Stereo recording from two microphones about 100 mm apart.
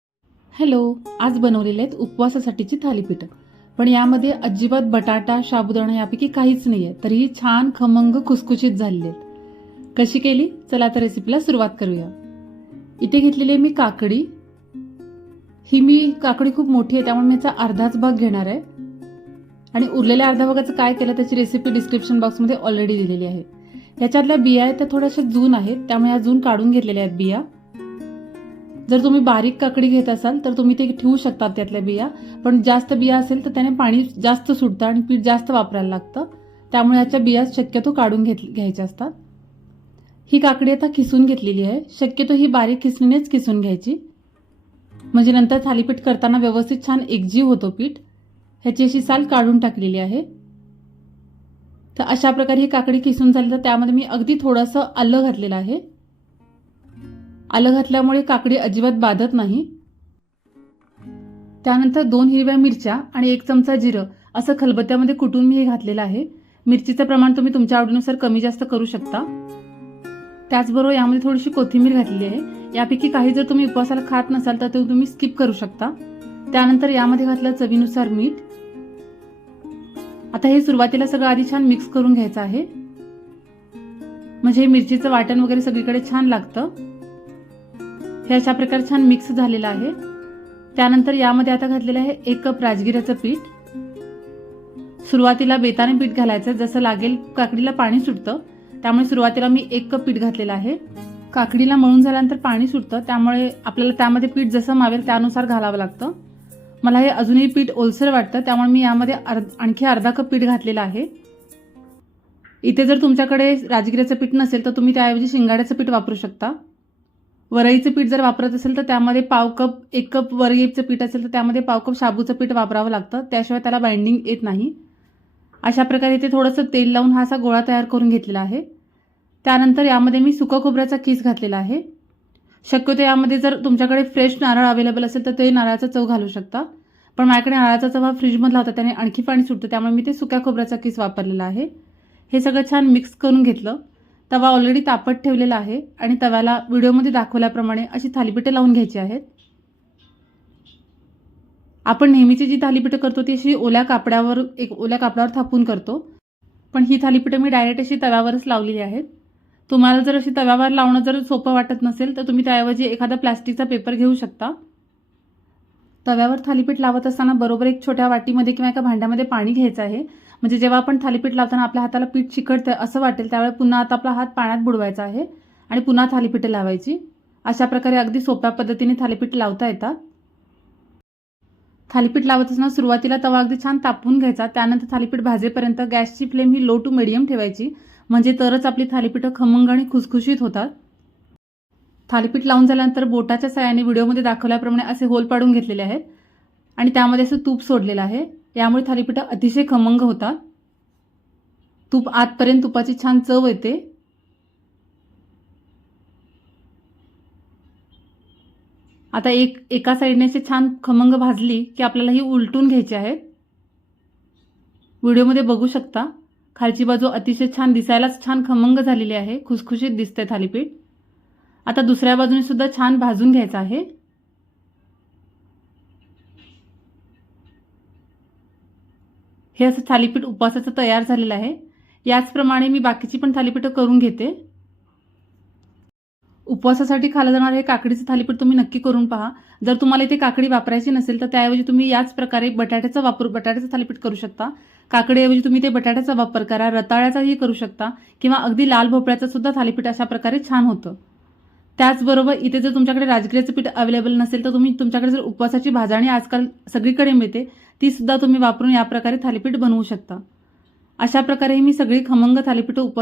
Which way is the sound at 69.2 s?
Centre (ahead or behind).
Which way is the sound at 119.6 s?
25° right (ahead or behind).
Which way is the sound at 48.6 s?
50° right (ahead or behind).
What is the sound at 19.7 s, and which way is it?
A woman's voice, 40° right (ahead or behind).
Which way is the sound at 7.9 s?
45° right (ahead or behind).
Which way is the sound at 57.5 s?
45° right (ahead or behind).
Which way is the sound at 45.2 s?
50° right (ahead or behind).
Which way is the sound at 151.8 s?
25° right (ahead or behind).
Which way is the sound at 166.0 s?
30° right (ahead or behind).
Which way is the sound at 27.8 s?
Centre (ahead or behind).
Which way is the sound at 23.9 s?
45° right (ahead or behind).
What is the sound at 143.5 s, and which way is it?
A woman's voice, 25° right (ahead or behind).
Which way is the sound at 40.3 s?
50° right (ahead or behind).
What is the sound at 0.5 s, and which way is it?
A woman's voice, 65° right (ahead or behind).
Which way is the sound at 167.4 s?
20° right (ahead or behind).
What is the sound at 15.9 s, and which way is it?
A woman's voice, 35° right (ahead or behind).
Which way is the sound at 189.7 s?
25° right (ahead or behind).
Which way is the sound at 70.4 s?
25° right (ahead or behind).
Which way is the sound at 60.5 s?
Centre (ahead or behind).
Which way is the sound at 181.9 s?
30° right (ahead or behind).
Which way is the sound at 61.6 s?
35° right (ahead or behind).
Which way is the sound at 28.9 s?
50° right (ahead or behind).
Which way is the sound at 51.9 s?
50° right (ahead or behind).